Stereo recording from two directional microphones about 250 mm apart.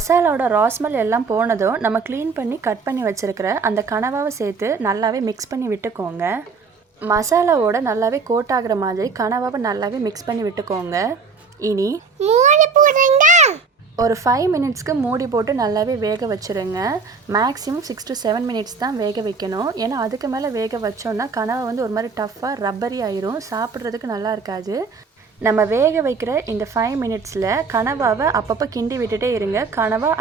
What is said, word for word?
மசாலாவோட ராஸ்மெல் எல்லாம் போனதும் நம்ம க்ளீன் பண்ணி கட் பண்ணி வச்சுருக்கிற அந்த கனவாவை சேர்த்து நல்லாவே மிக்ஸ் பண்ணி விட்டுக்கோங்க. மசாலாவோட நல்லாவே கோட் ஆகிற மாதிரி கனவாவை நல்லாவே மிக்ஸ் பண்ணி விட்டுக்கோங்க. இனி ஒரு ஃபைவ் மினிட்ஸ்க்கு மூடி போட்டு நல்லாவே வேக வச்சுருங்க. Maximum six to seven minutes தான் வேக வைக்கணும். ஏன்னா அதுக்கு மேலே வேக வச்சோன்னா கனவை வந்து ஒரு மாதிரி டஃப்பாக ரப்பரி ஆயிரும், சாப்பிட்றதுக்கு நல்லா இருக்காது. நம்ம வேக வைக்கிற இந்த ஃபைவ் மினிட்ஸில் கனவாவை அப்பப்போ கிண்டி விட்டுட்டே இருங்க. கனவா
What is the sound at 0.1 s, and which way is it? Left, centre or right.
Speech, centre.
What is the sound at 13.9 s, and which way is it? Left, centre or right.
Speech, centre.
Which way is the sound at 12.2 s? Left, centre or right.
Right.